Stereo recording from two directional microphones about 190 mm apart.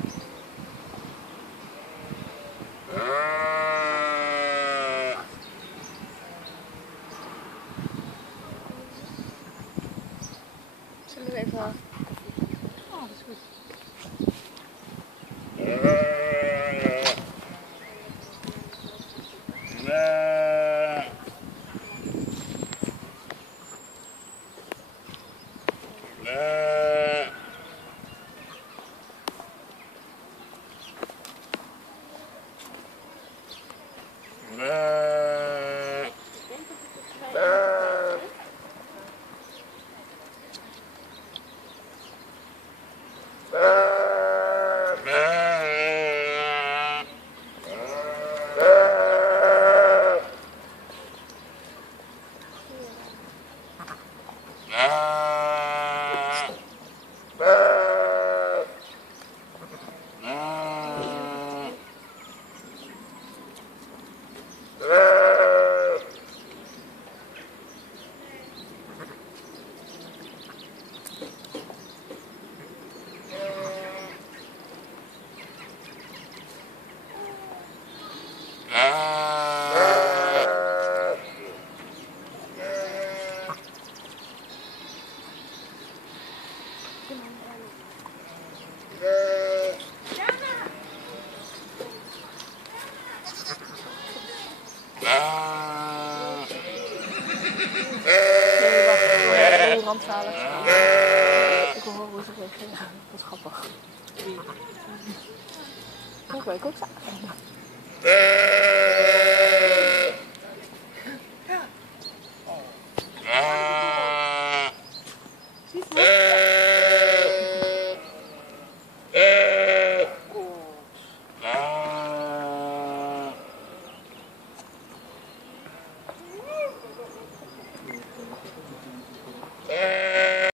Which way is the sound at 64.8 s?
25° left (ahead or behind).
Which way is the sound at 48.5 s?
25° left (ahead or behind).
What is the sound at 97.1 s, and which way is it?
Neigh, 35° left (ahead or behind).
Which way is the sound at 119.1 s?
30° left (ahead or behind).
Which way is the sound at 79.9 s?
25° left (ahead or behind).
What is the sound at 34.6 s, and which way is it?
Sheep, 5° left (ahead or behind).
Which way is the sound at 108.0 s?
20° left (ahead or behind).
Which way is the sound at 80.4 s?
20° left (ahead or behind).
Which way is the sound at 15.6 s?
45° left (ahead or behind).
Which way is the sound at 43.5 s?
25° left (ahead or behind).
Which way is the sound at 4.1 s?
10° left (ahead or behind).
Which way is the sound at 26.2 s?
10° left (ahead or behind).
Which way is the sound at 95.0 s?
5° right (ahead or behind).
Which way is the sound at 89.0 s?
15° left (ahead or behind).